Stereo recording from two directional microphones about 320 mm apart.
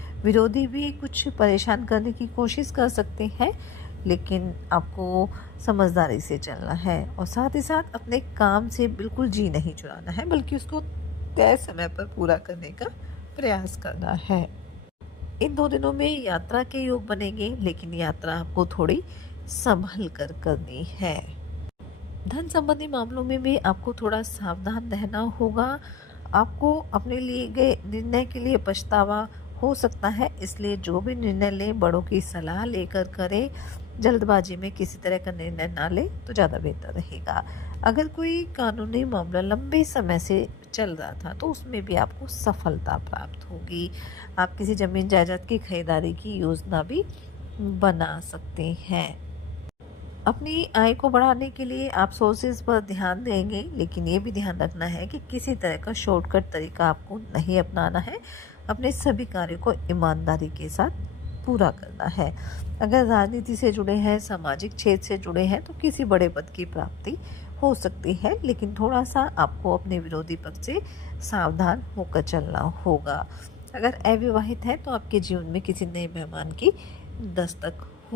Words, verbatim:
विरोधी भी कुछ परेशान करने की कोशिश कर सकते हैं, लेकिन आपको समझदारी से चलना है और साथ ही साथ अपने काम से बिल्कुल जी नहीं चुराना है, बल्कि उसको तय समय पर पूरा करने का प्रयास करना है। इन दो दिनों में यात्रा के योग बनेंगे, लेकिन यात्रा आपको थोड़ी संभल कर करनी है। धन संबंधी मामलों में भी आपको थोड़ा सावधान रहना होगा। आपको अपने लिए गए निर्णय के लिए पछतावा हो सकता है, इसलिए जो भी निर्णय लें बड़ों की सलाह लेकर करें। जल्दबाजी में किसी तरह का निर्णय ना लें तो ज़्यादा बेहतर रहेगा। अगर कोई कानूनी मामला लंबे समय से चल रहा था तो उसमें भी आपको सफलता प्राप्त होगी। आप किसी ज़मीन जायदाद की खरीदारी की योजना भी बना सकते हैं। अपनी आय को बढ़ाने के लिए आप सोर्सेज पर ध्यान देंगे, लेकिन ये भी ध्यान रखना है कि किसी तरह का शॉर्टकट तरीका आपको नहीं अपनाना है। अपने सभी कार्यों को ईमानदारी के साथ पूरा करना है। अगर राजनीति से जुड़े हैं, सामाजिक क्षेत्र से जुड़े हैं तो किसी बड़े पद की प्राप्ति हो सकती है, लेकिन थोड़ा सा आपको अपने विरोधी पक्ष से सावधान होकर चलना होगा। अगर अविवाहित है तो आपके जीवन में किसी नए मेहमान की दस्तक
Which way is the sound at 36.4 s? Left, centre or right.
Left.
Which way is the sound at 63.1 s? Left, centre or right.
Centre.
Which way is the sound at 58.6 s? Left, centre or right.
Centre.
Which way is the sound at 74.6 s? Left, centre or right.
Centre.